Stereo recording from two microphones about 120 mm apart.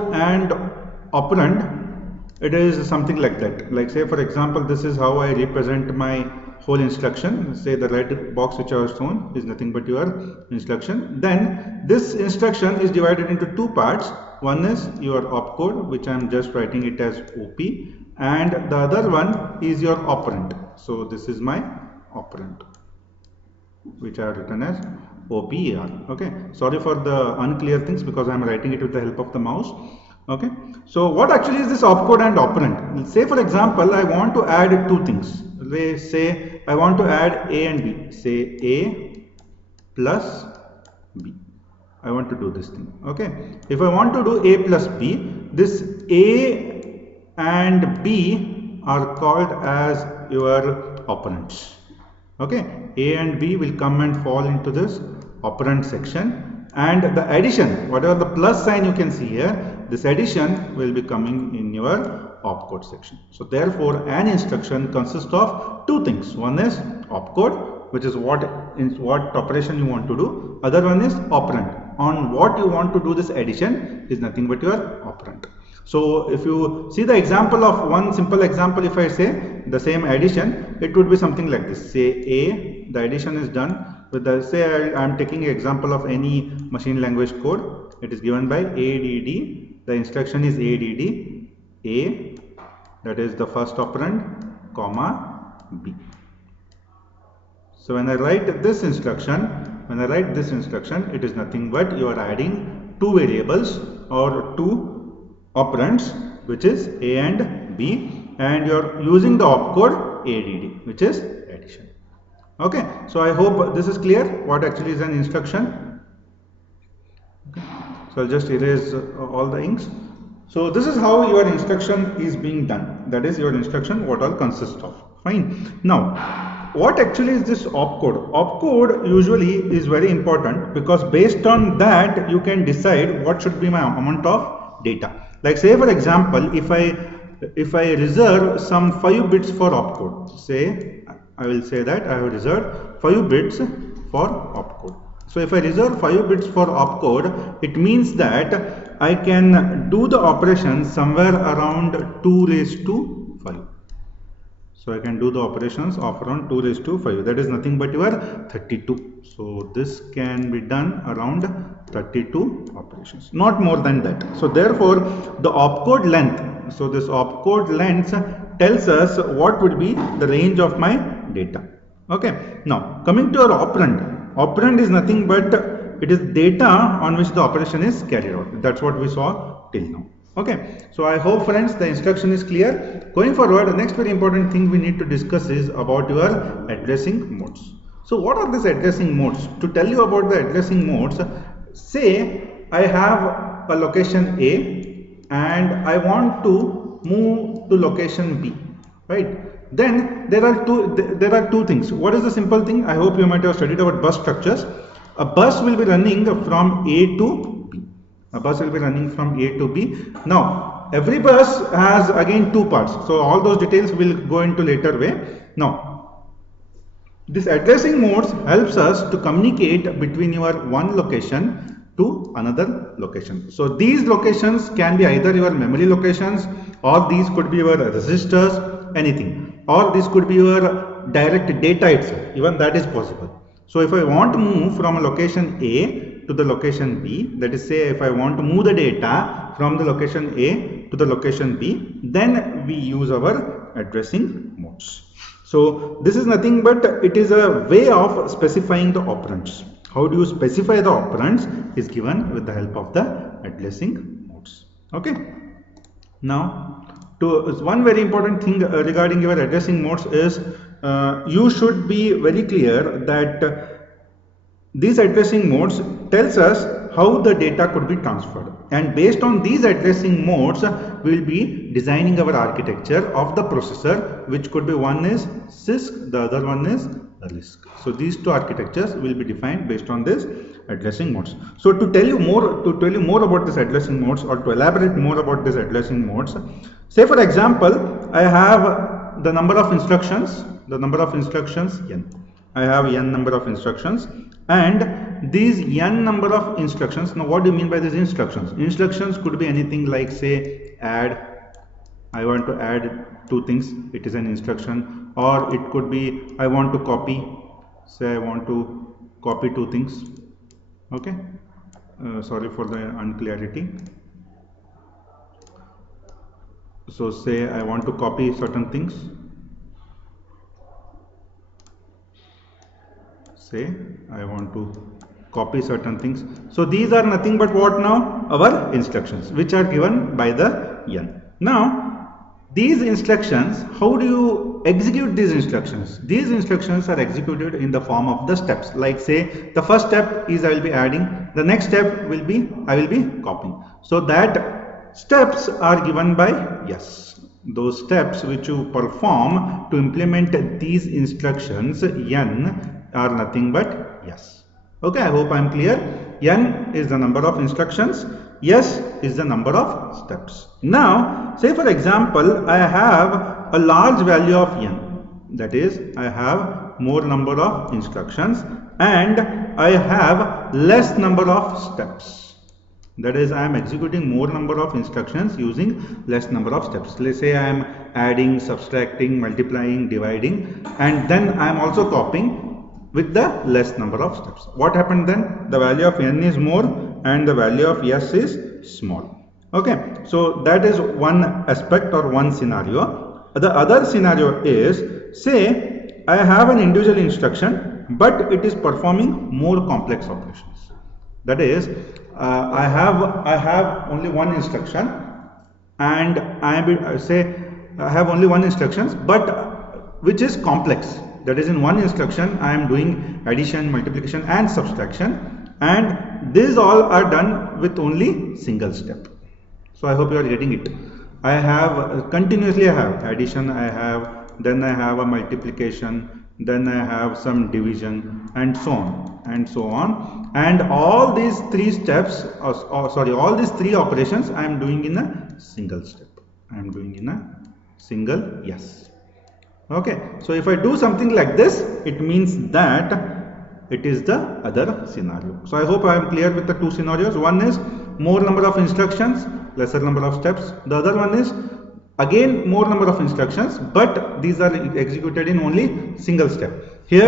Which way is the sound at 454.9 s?
45° left (ahead or behind).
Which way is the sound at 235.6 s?
50° left (ahead or behind).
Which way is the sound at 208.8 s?
50° left (ahead or behind).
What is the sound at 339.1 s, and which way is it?
A man's voice, 45° left (ahead or behind).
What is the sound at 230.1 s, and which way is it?
A man's voice, 55° left (ahead or behind).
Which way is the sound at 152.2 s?
55° left (ahead or behind).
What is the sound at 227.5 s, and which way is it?
A man's voice, 10° left (ahead or behind).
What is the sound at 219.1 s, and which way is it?
A man's voice, 55° left (ahead or behind).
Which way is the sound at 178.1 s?
40° left (ahead or behind).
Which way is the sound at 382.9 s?
45° left (ahead or behind).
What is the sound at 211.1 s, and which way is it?
A man's voice, 40° left (ahead or behind).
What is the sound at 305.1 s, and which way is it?
A man's voice, 50° left (ahead or behind).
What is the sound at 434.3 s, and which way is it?
A man's voice, 45° left (ahead or behind).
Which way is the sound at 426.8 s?
50° left (ahead or behind).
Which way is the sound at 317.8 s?
10° left (ahead or behind).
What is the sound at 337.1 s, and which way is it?
A man's voice, 50° left (ahead or behind).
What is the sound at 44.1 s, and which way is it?
A man's voice, 50° left (ahead or behind).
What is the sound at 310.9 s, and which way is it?
A man's voice, 55° left (ahead or behind).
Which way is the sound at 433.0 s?
50° left (ahead or behind).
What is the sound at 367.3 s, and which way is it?
A man's voice, 10° left (ahead or behind).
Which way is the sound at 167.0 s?
55° left (ahead or behind).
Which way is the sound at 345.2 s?
10° left (ahead or behind).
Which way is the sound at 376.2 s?
50° left (ahead or behind).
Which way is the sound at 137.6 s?
55° left (ahead or behind).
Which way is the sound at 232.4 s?
60° left (ahead or behind).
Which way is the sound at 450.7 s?
50° left (ahead or behind).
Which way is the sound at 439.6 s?
45° left (ahead or behind).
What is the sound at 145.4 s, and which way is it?
Speech, 55° left (ahead or behind).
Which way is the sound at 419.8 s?
50° left (ahead or behind).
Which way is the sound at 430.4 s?
50° left (ahead or behind).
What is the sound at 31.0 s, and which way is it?
A man's voice, 50° left (ahead or behind).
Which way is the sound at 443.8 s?
50° left (ahead or behind).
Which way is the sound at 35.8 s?
50° left (ahead or behind).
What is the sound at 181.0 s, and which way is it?
Speech, 50° left (ahead or behind).